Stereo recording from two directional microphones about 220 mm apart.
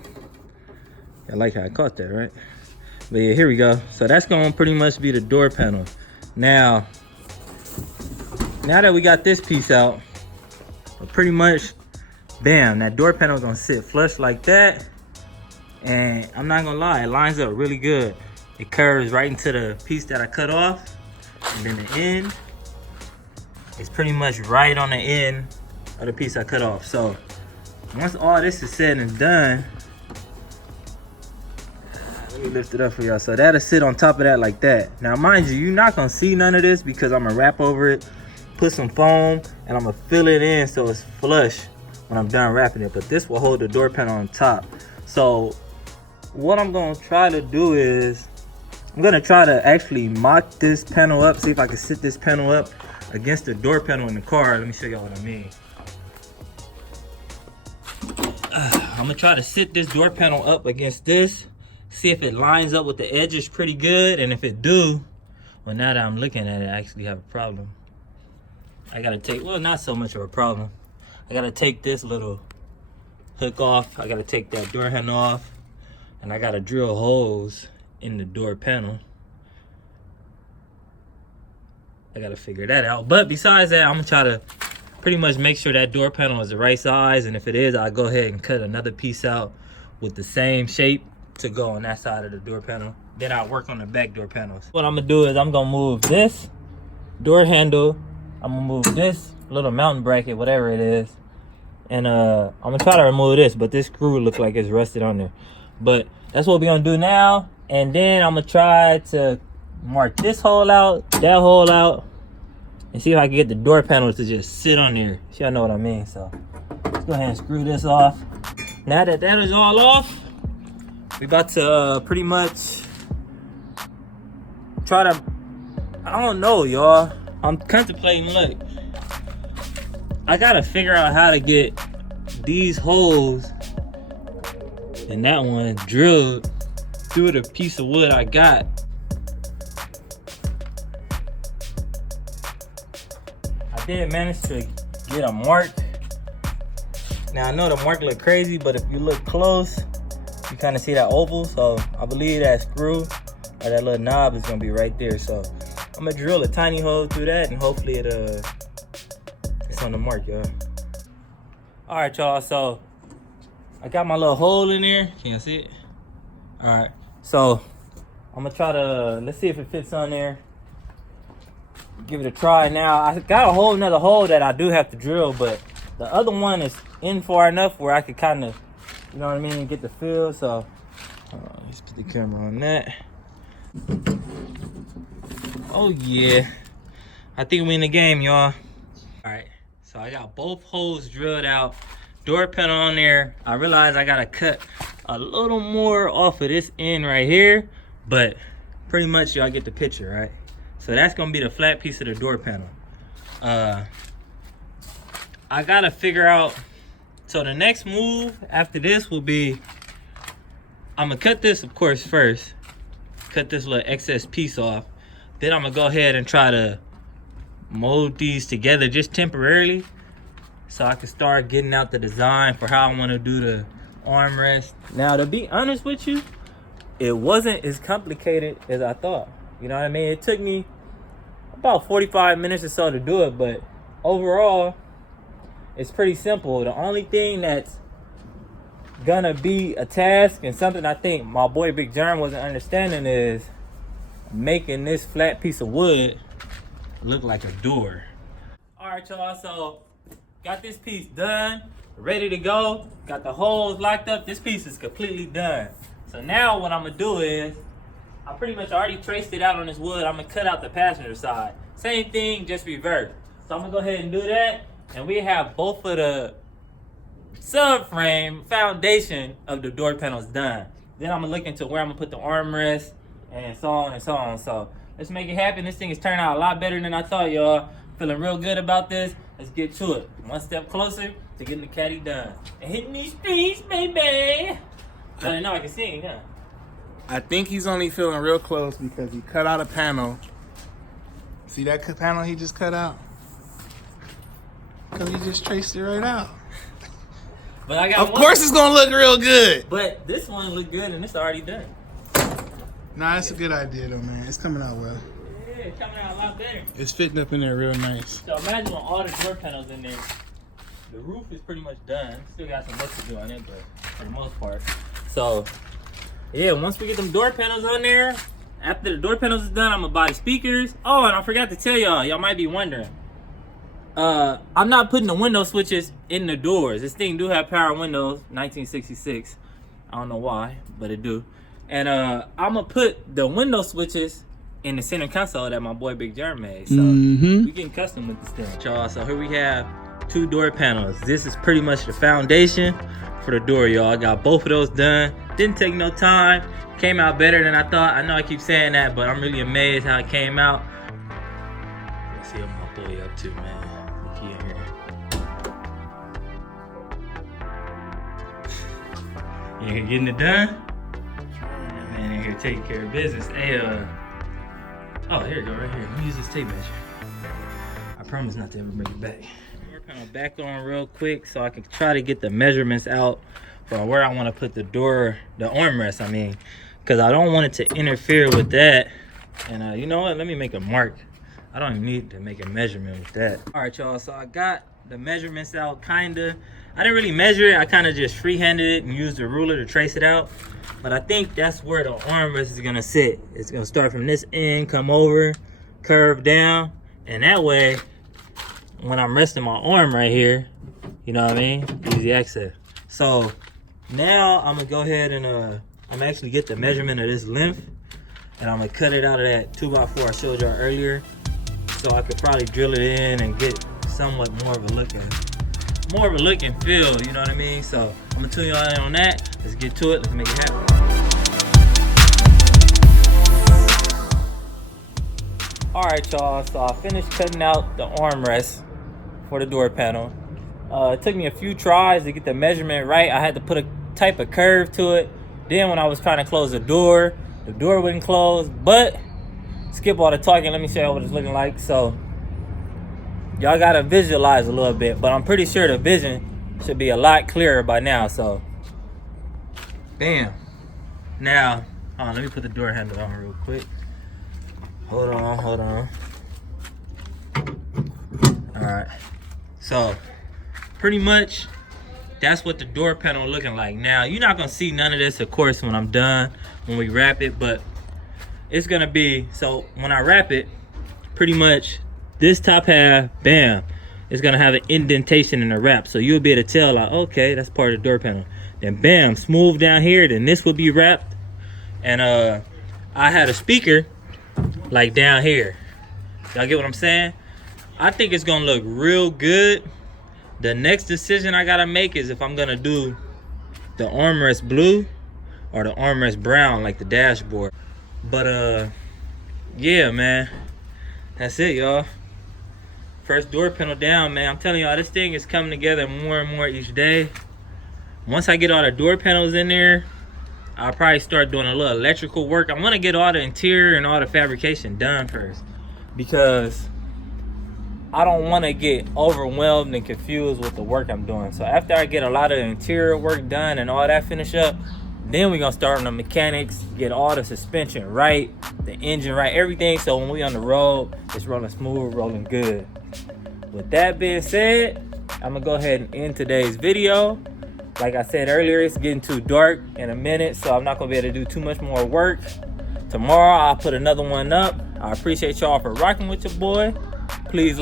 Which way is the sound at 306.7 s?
25° right (ahead or behind).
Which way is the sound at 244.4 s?
10° right (ahead or behind).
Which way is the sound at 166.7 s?
25° left (ahead or behind).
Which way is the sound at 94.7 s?
30° right (ahead or behind).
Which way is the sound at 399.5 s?
40° left (ahead or behind).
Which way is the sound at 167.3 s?
10° left (ahead or behind).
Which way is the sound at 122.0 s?
10° right (ahead or behind).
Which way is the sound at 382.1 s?
Centre (ahead or behind).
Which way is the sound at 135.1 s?
30° right (ahead or behind).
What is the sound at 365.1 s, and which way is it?
Music, 5° right (ahead or behind).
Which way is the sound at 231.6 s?
10° right (ahead or behind).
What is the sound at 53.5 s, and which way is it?
Speech, centre (ahead or behind).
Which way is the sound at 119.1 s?
15° right (ahead or behind).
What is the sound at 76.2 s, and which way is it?
Speech, 20° right (ahead or behind).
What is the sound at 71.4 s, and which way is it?
Speech, 20° right (ahead or behind).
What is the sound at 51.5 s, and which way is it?
Speech, 20° left (ahead or behind).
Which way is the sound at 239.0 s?
10° right (ahead or behind).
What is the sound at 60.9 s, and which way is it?
Speech, 20° right (ahead or behind).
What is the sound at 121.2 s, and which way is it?
Speech, 45° right (ahead or behind).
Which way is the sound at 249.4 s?
5° right (ahead or behind).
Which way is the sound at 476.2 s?
10° right (ahead or behind).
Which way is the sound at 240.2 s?
20° right (ahead or behind).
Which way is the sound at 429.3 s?
5° right (ahead or behind).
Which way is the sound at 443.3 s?
5° right (ahead or behind).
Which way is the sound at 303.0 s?
5° right (ahead or behind).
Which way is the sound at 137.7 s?
25° right (ahead or behind).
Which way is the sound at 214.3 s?
Centre (ahead or behind).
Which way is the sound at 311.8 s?
Centre (ahead or behind).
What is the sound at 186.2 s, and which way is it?
Speech, 60° left (ahead or behind).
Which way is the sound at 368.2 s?
15° right (ahead or behind).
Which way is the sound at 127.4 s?
40° right (ahead or behind).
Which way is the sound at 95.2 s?
25° right (ahead or behind).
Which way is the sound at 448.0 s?
20° left (ahead or behind).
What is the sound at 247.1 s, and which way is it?
A man's voice, 15° left (ahead or behind).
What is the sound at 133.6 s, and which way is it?
Music, centre (ahead or behind).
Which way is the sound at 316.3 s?
15° left (ahead or behind).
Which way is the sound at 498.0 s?
15° right (ahead or behind).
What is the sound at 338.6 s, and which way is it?
Speech, centre (ahead or behind).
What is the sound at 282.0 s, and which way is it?
Speech, 5° right (ahead or behind).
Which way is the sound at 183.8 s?
20° left (ahead or behind).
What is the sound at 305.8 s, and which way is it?
A man's voice, 45° right (ahead or behind).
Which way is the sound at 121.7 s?
20° right (ahead or behind).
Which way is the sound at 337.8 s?
40° right (ahead or behind).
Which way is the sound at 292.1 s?
5° left (ahead or behind).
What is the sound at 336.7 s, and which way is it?
Speech, 25° right (ahead or behind).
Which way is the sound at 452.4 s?
10° left (ahead or behind).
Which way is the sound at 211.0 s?
5° right (ahead or behind).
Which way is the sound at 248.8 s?
5° right (ahead or behind).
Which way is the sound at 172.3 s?
20° right (ahead or behind).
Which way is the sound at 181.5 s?
25° left (ahead or behind).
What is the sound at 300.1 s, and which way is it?
A man's voice, 20° left (ahead or behind).